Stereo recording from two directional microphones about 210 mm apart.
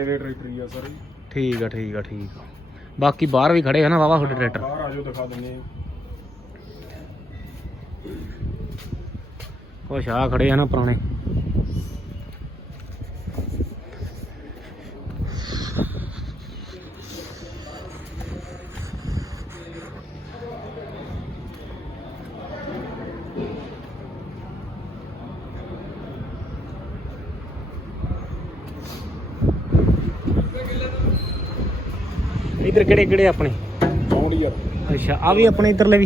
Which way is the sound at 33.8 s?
15° left (ahead or behind).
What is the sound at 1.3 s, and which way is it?
Speech, centre (ahead or behind).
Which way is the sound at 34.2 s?
30° left (ahead or behind).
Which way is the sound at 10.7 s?
20° right (ahead or behind).